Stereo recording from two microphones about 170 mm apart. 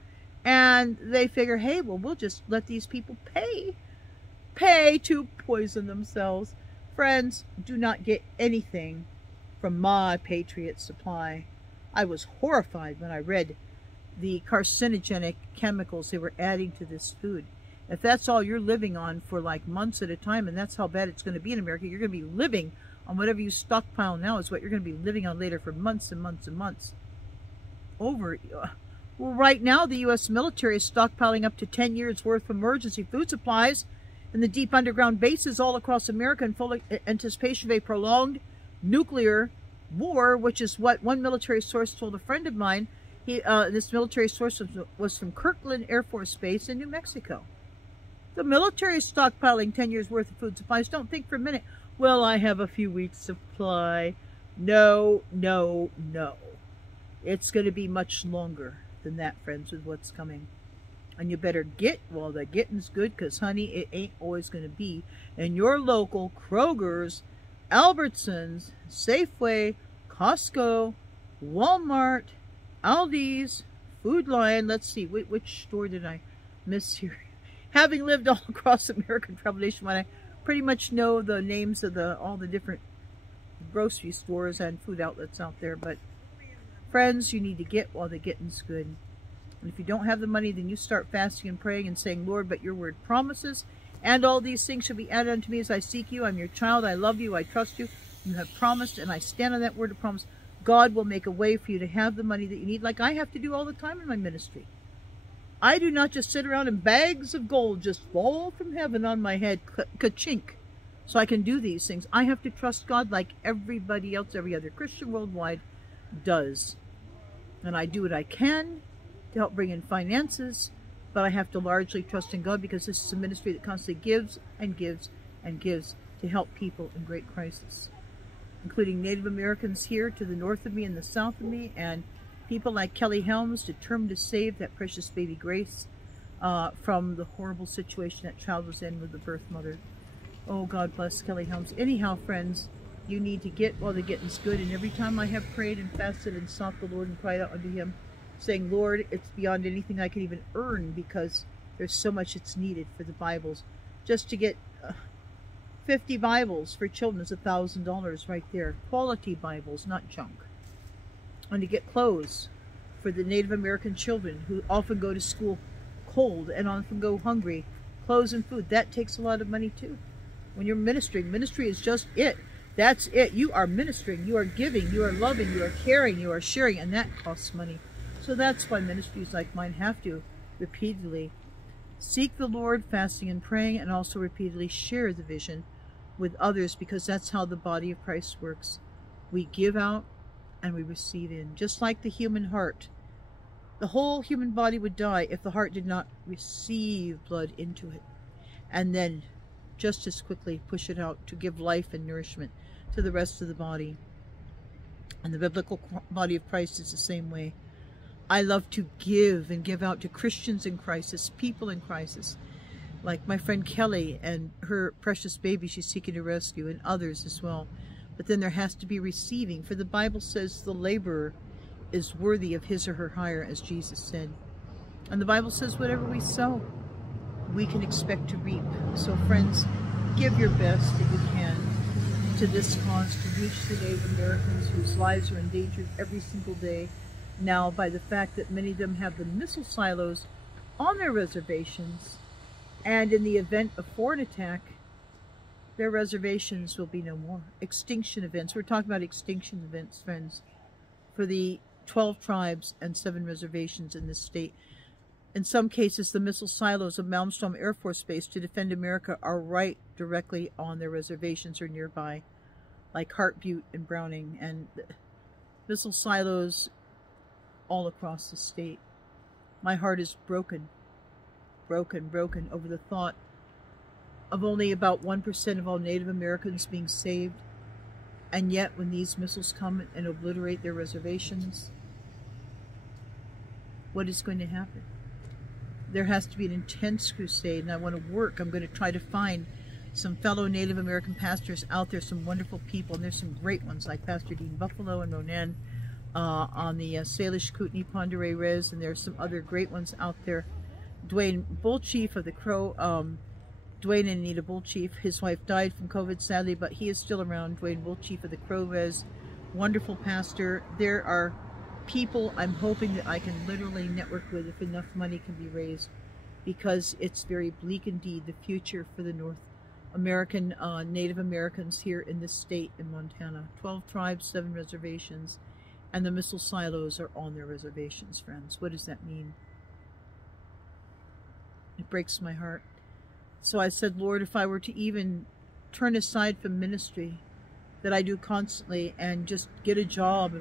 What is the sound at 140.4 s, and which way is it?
Speech, 10° right (ahead or behind).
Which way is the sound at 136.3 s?
10° right (ahead or behind).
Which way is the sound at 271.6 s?
5° right (ahead or behind).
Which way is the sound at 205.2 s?
5° right (ahead or behind).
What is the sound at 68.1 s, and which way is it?
A man's voice, 5° right (ahead or behind).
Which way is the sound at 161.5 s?
5° right (ahead or behind).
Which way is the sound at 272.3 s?
5° right (ahead or behind).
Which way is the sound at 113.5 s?
10° right (ahead or behind).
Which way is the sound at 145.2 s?
5° right (ahead or behind).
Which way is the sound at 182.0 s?
10° right (ahead or behind).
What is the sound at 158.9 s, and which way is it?
Speech, 5° right (ahead or behind).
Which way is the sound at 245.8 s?
5° right (ahead or behind).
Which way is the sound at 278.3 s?
5° right (ahead or behind).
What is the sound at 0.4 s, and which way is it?
Speech, 5° right (ahead or behind).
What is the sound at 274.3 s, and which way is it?
Speech, 5° right (ahead or behind).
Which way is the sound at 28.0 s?
10° right (ahead or behind).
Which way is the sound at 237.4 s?
5° right (ahead or behind).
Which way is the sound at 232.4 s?
10° right (ahead or behind).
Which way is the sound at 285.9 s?
5° right (ahead or behind).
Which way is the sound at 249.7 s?
10° right (ahead or behind).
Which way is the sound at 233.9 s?
90° right.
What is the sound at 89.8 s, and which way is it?
A man's voice, 10° right (ahead or behind).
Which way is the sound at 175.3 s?
90° right.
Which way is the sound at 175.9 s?
Centre (ahead or behind).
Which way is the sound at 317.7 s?
5° right (ahead or behind).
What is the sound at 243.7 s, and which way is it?
Speech, 30° right (ahead or behind).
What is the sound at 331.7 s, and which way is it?
Speech, 5° right (ahead or behind).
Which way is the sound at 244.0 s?
5° right (ahead or behind).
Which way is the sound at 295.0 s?
10° right (ahead or behind).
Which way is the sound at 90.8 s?
10° right (ahead or behind).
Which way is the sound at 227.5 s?
5° right (ahead or behind).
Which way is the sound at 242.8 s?
10° right (ahead or behind).